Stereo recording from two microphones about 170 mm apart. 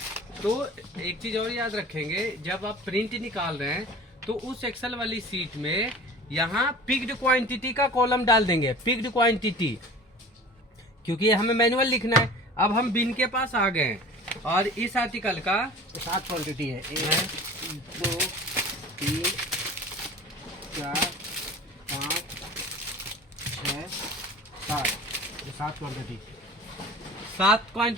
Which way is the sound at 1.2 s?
Centre (ahead or behind).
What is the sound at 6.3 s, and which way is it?
A man's voice, centre (ahead or behind).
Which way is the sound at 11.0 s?
20° left (ahead or behind).